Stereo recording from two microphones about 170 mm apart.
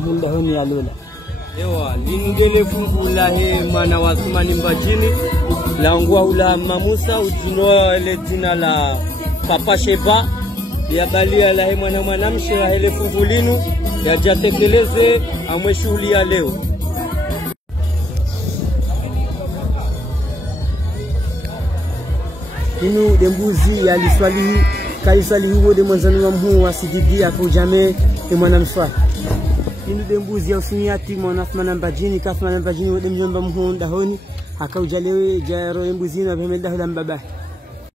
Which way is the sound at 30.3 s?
15° right (ahead or behind).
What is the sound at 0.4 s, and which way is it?
Speech, 20° left (ahead or behind).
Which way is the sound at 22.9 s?
20° right (ahead or behind).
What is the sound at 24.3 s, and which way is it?
Speech, 75° right (ahead or behind).